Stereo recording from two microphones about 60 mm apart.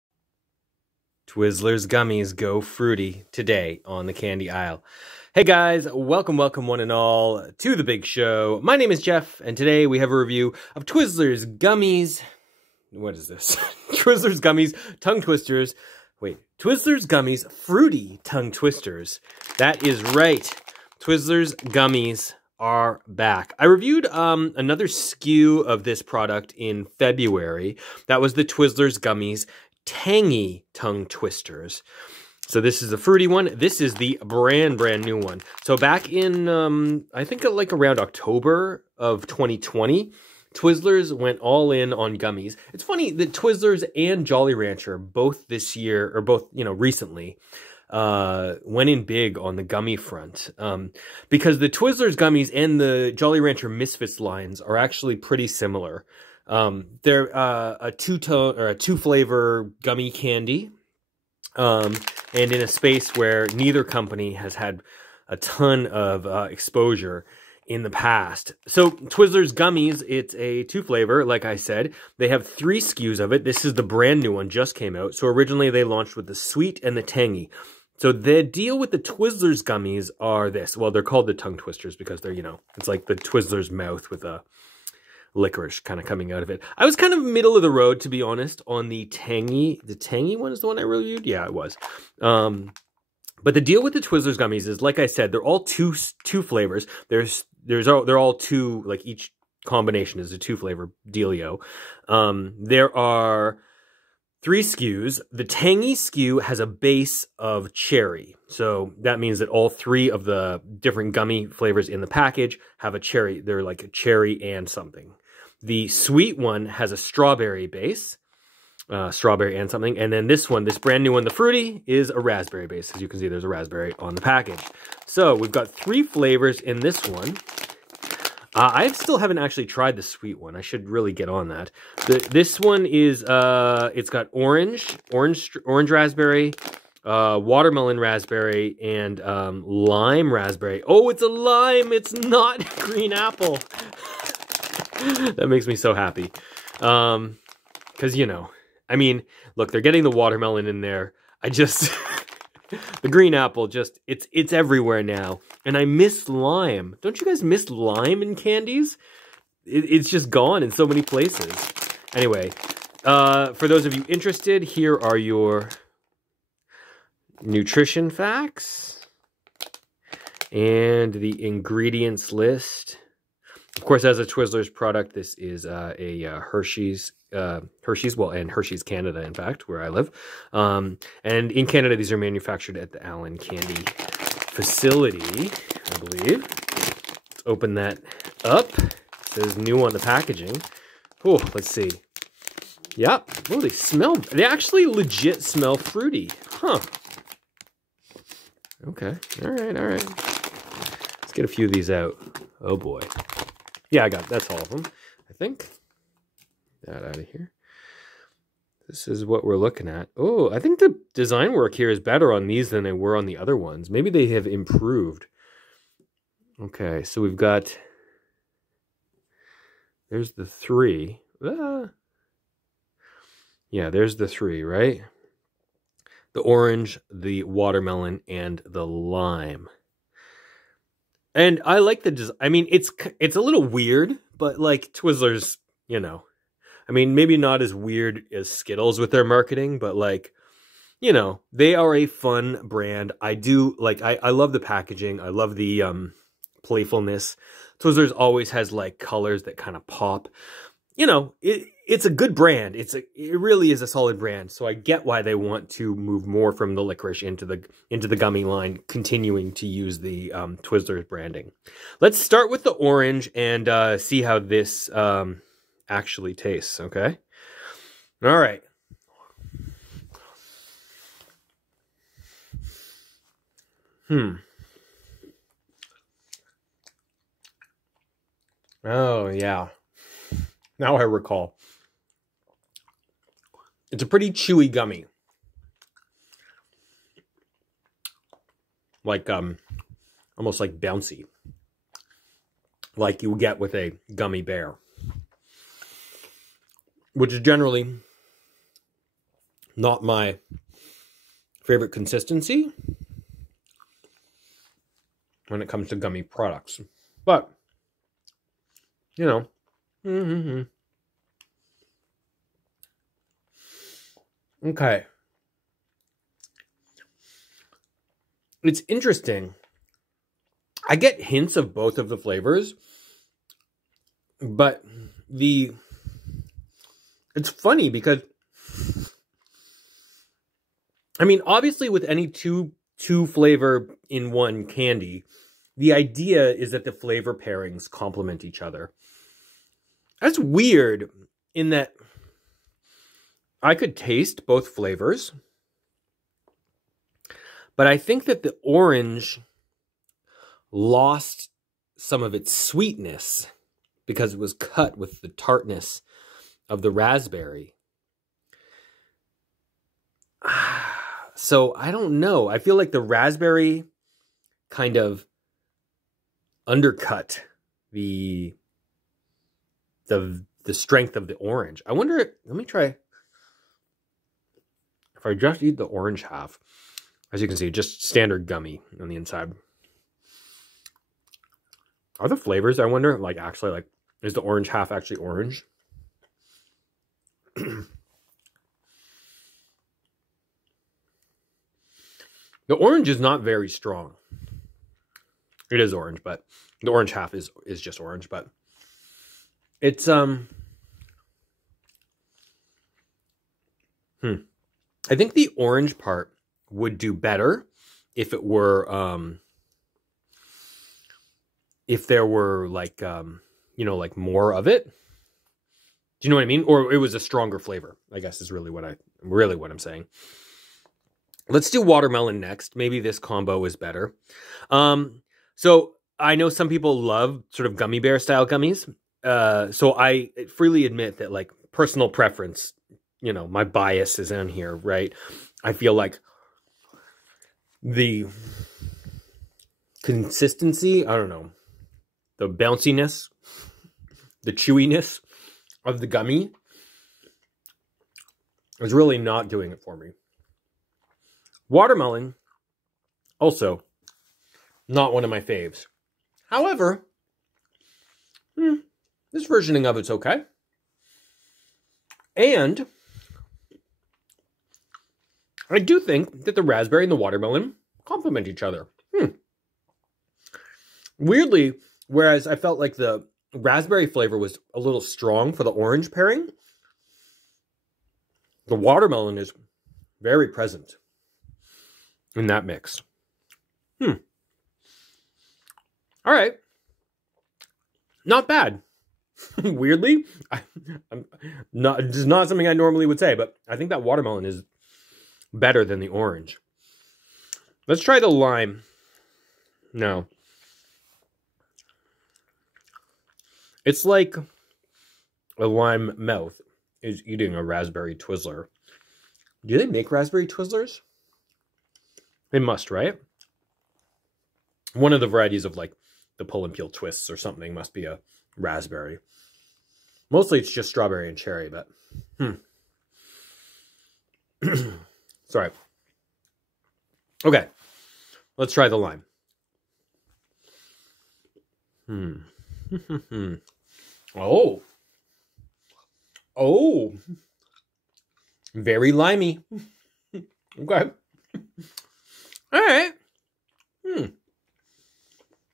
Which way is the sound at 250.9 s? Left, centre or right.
Right.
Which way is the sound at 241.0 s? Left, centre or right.
Centre.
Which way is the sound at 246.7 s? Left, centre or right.
Right.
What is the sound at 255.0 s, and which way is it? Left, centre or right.
Speech, right.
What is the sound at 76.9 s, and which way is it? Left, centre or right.
Speech, right.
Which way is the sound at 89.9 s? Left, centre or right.
Right.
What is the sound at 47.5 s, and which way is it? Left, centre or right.
Speech, right.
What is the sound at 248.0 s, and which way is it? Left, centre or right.
Speech, right.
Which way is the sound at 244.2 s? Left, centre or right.
Right.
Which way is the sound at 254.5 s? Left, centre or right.
Right.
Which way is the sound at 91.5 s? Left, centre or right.
Centre.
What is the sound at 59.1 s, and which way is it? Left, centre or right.
Speech, right.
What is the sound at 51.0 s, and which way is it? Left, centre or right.
Speech, right.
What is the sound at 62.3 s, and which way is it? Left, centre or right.
Speech, right.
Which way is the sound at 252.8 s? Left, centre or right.
Right.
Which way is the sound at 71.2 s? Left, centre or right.
Right.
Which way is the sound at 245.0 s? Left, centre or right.
Right.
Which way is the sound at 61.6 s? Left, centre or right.
Right.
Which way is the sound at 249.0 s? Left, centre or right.
Right.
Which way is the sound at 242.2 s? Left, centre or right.
Right.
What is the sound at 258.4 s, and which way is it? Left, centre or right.
Speech, right.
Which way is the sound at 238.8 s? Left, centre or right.
Centre.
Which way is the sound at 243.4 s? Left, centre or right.
Right.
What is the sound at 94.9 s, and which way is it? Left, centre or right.
Speech, right.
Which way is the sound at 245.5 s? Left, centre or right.
Right.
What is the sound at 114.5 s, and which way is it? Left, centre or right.
Speech, right.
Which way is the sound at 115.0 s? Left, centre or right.
Right.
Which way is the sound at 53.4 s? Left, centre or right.
Right.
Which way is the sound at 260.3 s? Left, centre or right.
Right.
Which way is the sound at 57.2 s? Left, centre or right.
Right.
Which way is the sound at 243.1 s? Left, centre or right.
Right.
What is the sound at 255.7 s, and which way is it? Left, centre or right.
Speech, right.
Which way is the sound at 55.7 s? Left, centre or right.
Centre.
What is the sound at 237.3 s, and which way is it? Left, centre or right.
Speech, right.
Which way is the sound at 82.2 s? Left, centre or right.
Right.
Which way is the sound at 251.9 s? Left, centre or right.
Right.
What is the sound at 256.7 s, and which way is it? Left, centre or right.
Speech, right.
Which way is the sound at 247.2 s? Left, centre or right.
Right.